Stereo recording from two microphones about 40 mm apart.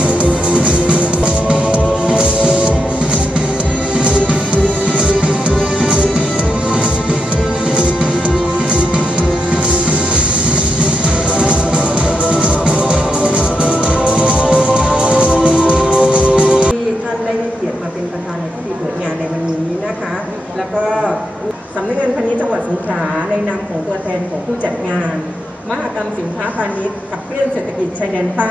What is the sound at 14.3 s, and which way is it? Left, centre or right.
Music, right.